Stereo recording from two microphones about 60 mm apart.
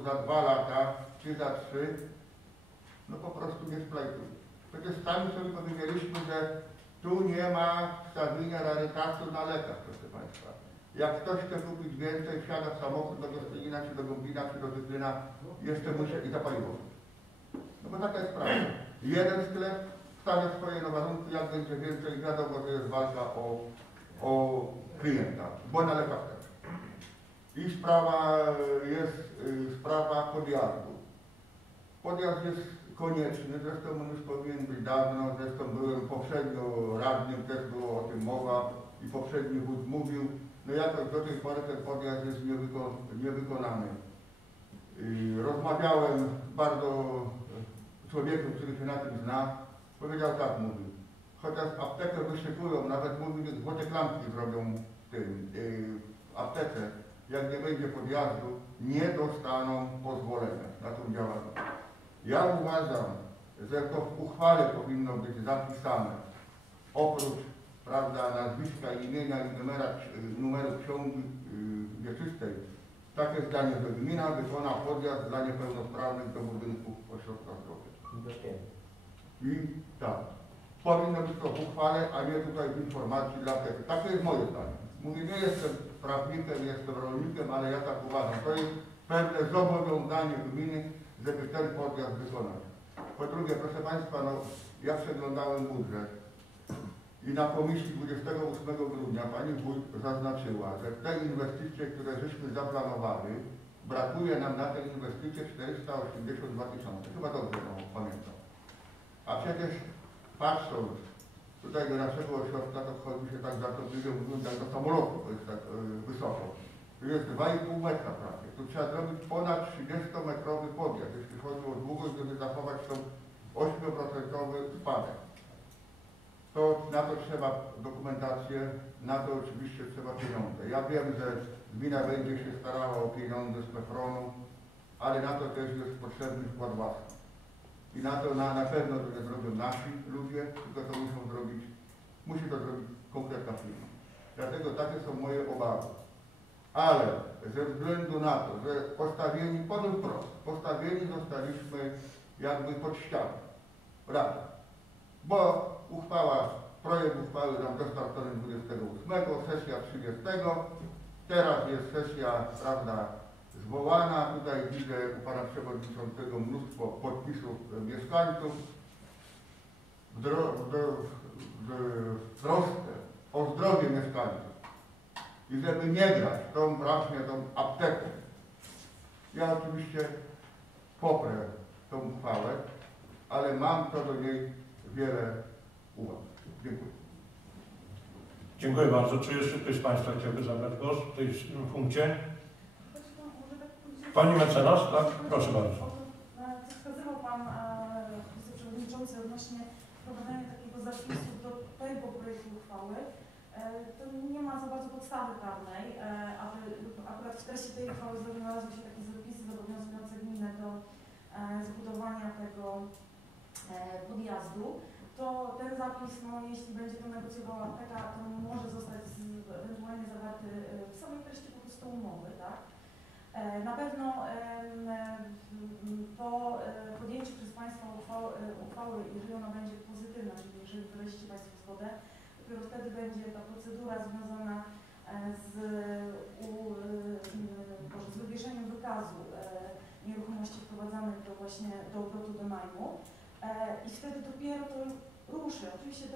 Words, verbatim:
Za dwa lata, czy za trzy, no po prostu nie splajtuj. Przecież sami sobie powiedzieliśmy, że tu nie ma wstawienia rarytasu na lekach, proszę Państwa. Jak ktoś chce kupić więcej, wsiada w samochód do Gostynina, czy do Gombina, czy do Zyklina, jeszcze musi i za paliwo. No bo taka jest prawda. Jeden sklep stawia swoje na warunki, jak będzie więcej, wiadomo, że jest walka o, o klienta, bo na lekach też. I sprawa jest y, sprawa podjazdu. Podjazd jest konieczny, zresztą on już powinien być dawno, zresztą byłem poprzednio radnym, też było o tym mowa i poprzedni wódz mówił, no jakoś do tej pory ten podjazd jest niewyko, niewykonany. Y, rozmawiałem bardzo z człowiekiem, który się na tym zna, powiedział tak, mówił, chociaż aptekę wyszykują, nawet mówił, że złote klamki zrobią w tym, y, w aptece, jak nie będzie podjazdu, nie dostaną pozwolenia na tą działalność. Ja uważam, że to w uchwale powinno być zapisane, oprócz, prawda, nazwiska, imienia i numera, numeru ksiągi yy, wieczystej, takie zdanie, że gmina wykona podjazd dla niepełnosprawnych do budynków ośrodka zdrowia. I tak, powinno być to w uchwale, a nie tutaj w informacji dla tego. Takie jest moje zdanie. Mówię, nie jestem prawnikiem, jestem rolnikiem, ale ja tak uważam. To jest pewne zobowiązanie gminy, żeby ten podjazd wykonać. Po drugie, proszę Państwa, no, ja przeglądałem budżet i na komisji dwudziestego ósmego grudnia pani wójt zaznaczyła, że te inwestycje, które żeśmy zaplanowali, brakuje nam na te inwestycje czterysta osiemdziesiąt dwa tysiące. Chyba dobrze no, pamiętam. A przecież patrząc tutaj do naszego ośrodka, to wchodzi się tak żartobliwie mówiąc, jak do samolotu, to jest tak yy, wysoko. To jest dwa i pół metra prawie. Tu trzeba zrobić ponad trzydziestometrowy podjazd, jeśli chodzi o długość, żeby zachować tą ośmioprocentowy spadek. To na to trzeba dokumentację, na to oczywiście trzeba pieniądze. Ja wiem, że gmina będzie się starała o pieniądze z PEFRON-u, ale na to też jest potrzebny wkład własny. I na to na, na pewno to nie zrobią nasi ludzie, tylko to muszą zrobić, musi to zrobić konkretna firma. Dlatego takie są moje obawy. Ale ze względu na to, że postawieni, powiem wprost, postawieni zostaliśmy jakby pod ścianą. Rada. Bo uchwała, projekt uchwały nam dostarczony dwudziestego ósmego, sesja trzydziestego, teraz jest sesja, prawda, zwołana. Tutaj widzę u pana przewodniczącego mnóstwo podpisów mieszkańców w, dro, w, w, w trosce o zdrowie mieszkańców. I żeby nie grać tą właśnie tą apteką. Ja oczywiście poprę tą uchwałę, ale mam co do niej wiele uwag. Dziękuję. Dziękuję bardzo. Czy jeszcze ktoś z Państwa chciałby zabrać głos w tej punkcie? Pani mecenas, tak? Proszę bardzo. Co wskazywał Pan wiceprzewodniczący odnośnie wprowadzenia takiego zapisu do tego projektu uchwały, to nie ma za bardzo podstawy prawnej, aby akurat w treści tej uchwały znalazły się takie zapisy zobowiązujące gminę do zbudowania tego podjazdu. To ten zapis, no, jeśli będzie to negocjowała apteka, to może zostać z, ewentualnie zawarty w samej treści po prostu umowy, tak? Na pewno po podjęciu przez Państwa uchwały, uchwały, jeżeli ona będzie pozytywna, czyli jeżeli wyrazicie Państwo zgodę, dopiero wtedy będzie ta procedura związana z, u, z wywieszeniem wykazu nieruchomości wprowadzanych do właśnie do obrotu do najmu i wtedy dopiero to ruszy. Oczywiście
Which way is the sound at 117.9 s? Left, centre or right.
Centre.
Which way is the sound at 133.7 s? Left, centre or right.
Centre.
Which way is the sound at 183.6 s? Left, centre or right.
Right.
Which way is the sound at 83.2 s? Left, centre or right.
Centre.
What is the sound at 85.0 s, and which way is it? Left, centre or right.
A man's voice, right.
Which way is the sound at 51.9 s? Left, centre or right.
Right.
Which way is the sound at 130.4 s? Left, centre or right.
Right.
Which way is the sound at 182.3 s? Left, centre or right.
Centre.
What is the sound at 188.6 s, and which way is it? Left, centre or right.
A man's voice, right.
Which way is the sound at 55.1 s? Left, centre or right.
Right.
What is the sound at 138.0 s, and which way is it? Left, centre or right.
A man's voice, right.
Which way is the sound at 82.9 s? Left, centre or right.
Right.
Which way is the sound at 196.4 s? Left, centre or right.
Centre.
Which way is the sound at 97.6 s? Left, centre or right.
Right.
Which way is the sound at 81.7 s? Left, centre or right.
Right.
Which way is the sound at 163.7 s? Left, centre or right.
Right.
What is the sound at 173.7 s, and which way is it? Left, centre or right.
A man's voice, right.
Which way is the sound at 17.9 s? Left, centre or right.
Right.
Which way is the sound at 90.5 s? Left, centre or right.
Right.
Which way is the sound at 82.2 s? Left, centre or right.
Centre.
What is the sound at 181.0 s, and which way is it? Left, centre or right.
A man's voice, right.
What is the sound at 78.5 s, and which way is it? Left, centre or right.
A man's voice, right.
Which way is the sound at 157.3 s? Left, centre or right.
Right.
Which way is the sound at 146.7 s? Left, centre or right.
Right.